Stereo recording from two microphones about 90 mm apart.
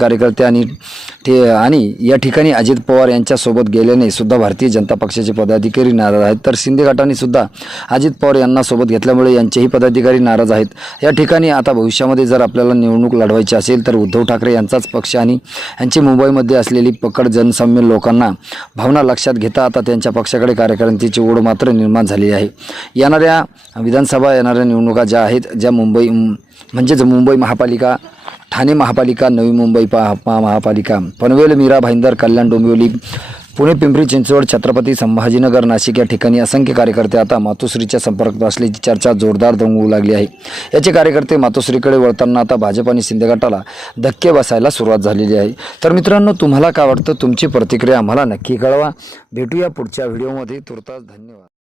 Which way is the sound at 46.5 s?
Centre (ahead or behind).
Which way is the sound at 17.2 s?
5° right (ahead or behind).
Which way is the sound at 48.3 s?
20° left (ahead or behind).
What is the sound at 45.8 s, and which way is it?
Speech, 10° left (ahead or behind).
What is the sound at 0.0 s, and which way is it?
Speech, 5° right (ahead or behind).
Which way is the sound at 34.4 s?
20° right (ahead or behind).